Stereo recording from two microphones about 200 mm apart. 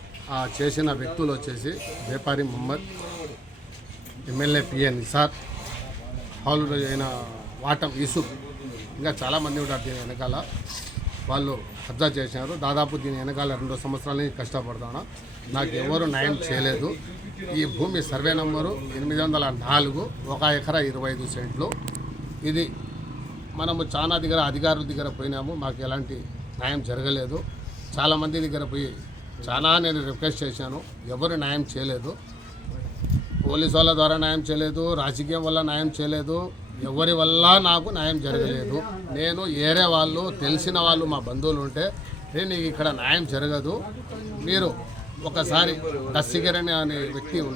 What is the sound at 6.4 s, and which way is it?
A man's voice, 5° right (ahead or behind).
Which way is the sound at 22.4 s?
5° right (ahead or behind).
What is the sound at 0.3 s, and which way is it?
A man's voice, 5° right (ahead or behind).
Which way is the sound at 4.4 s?
5° right (ahead or behind).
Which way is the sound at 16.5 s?
15° left (ahead or behind).